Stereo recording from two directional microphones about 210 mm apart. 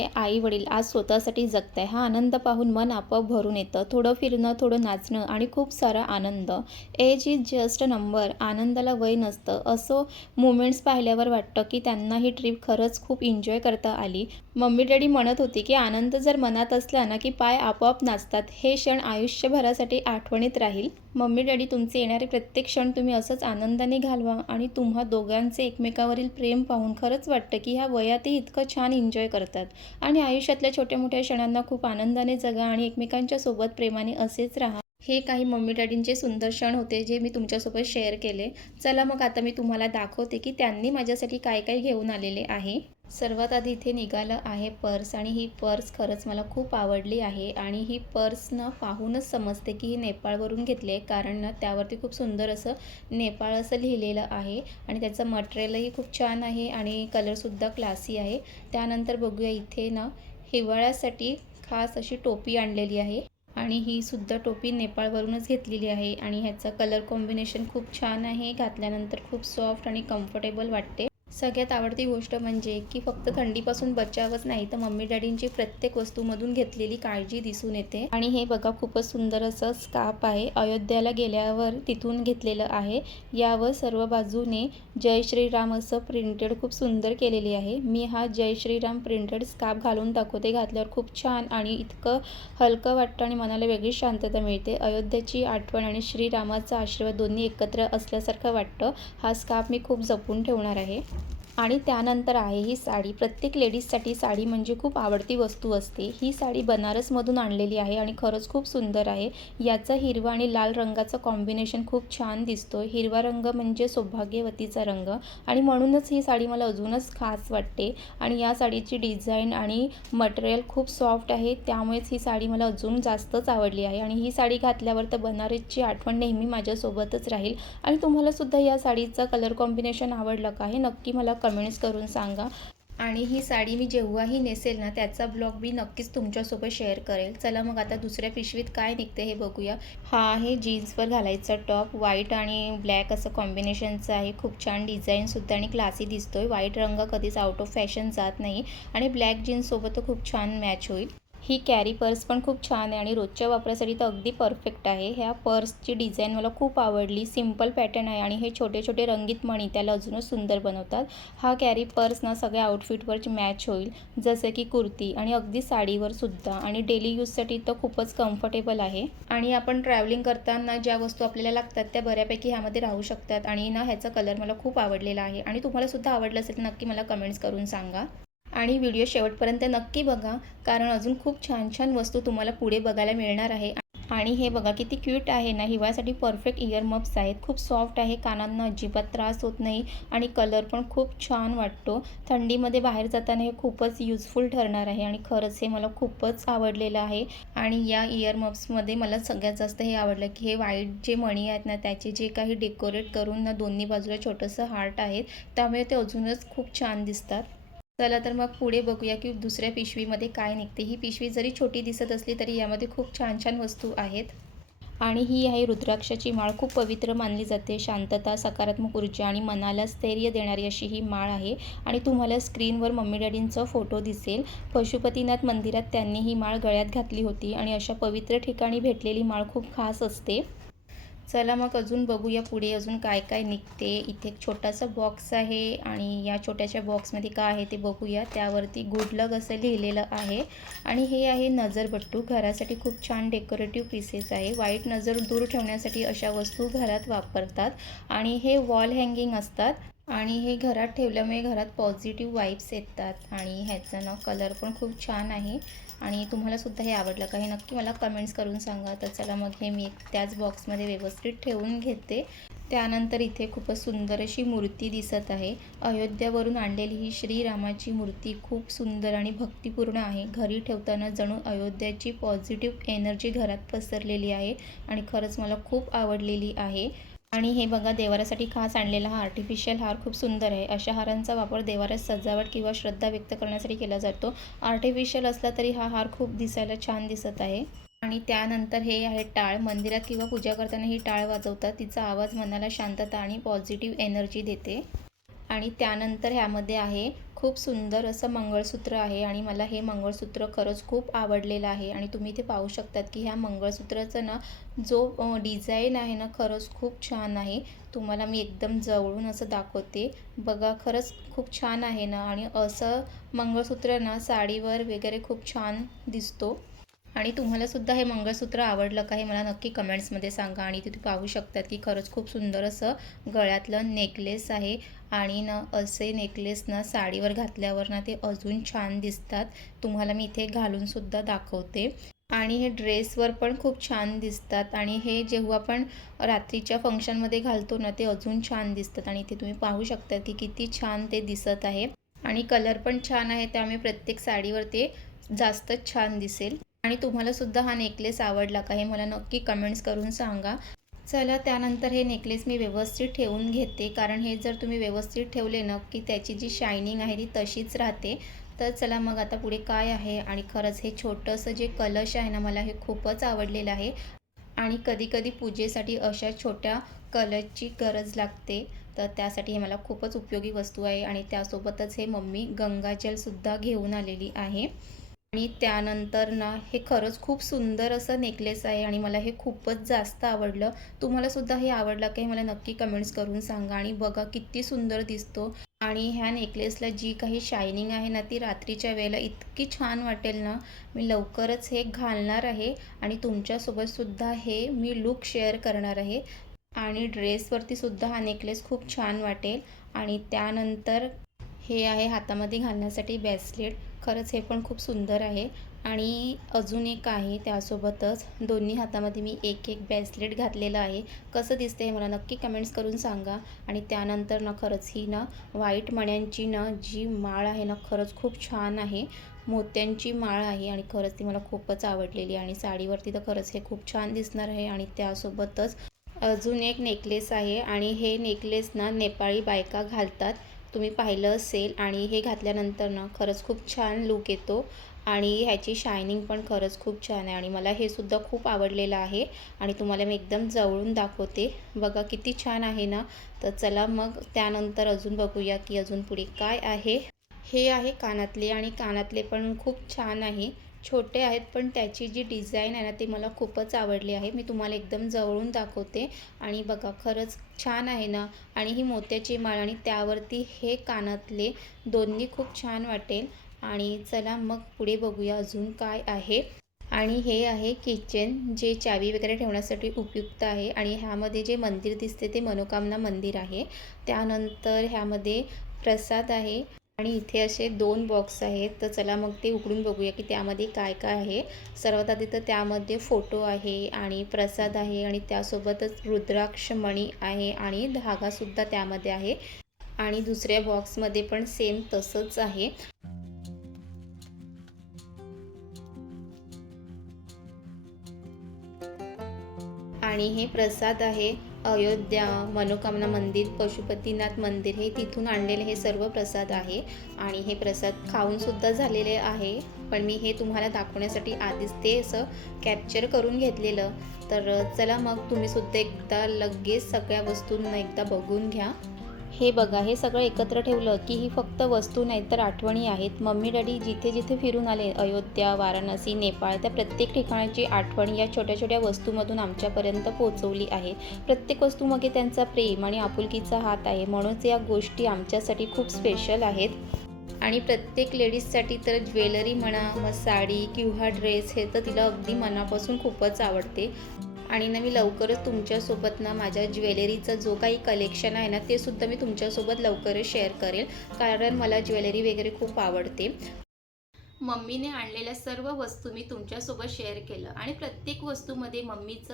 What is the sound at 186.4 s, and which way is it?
A woman's voice, 35° left (ahead or behind).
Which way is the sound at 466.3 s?
40° left (ahead or behind).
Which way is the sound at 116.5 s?
25° left (ahead or behind).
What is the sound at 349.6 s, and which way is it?
A woman's voice, 40° left (ahead or behind).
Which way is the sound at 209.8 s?
40° left (ahead or behind).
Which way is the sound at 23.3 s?
30° left (ahead or behind).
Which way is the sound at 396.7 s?
40° left (ahead or behind).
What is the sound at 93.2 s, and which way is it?
A woman's voice, 25° left (ahead or behind).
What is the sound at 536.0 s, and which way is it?
A woman's voice, 30° left (ahead or behind).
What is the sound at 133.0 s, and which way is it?
A woman's voice, 45° left (ahead or behind).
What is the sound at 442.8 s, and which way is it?
A woman's voice, 35° left (ahead or behind).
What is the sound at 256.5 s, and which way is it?
A woman's voice, 40° left (ahead or behind).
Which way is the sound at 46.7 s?
40° left (ahead or behind).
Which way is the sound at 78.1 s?
25° left (ahead or behind).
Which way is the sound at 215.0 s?
30° left (ahead or behind).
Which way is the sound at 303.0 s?
40° left (ahead or behind).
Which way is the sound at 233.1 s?
35° left (ahead or behind).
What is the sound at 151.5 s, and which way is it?
A woman's voice, 25° left (ahead or behind).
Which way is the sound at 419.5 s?
40° left (ahead or behind).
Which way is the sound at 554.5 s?
Centre (ahead or behind).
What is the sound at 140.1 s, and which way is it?
A woman's voice, 35° left (ahead or behind).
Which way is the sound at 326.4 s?
40° left (ahead or behind).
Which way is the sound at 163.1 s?
25° left (ahead or behind).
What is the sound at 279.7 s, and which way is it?
A woman's voice, 35° left (ahead or behind).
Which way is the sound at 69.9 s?
40° left (ahead or behind).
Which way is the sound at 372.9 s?
45° left (ahead or behind).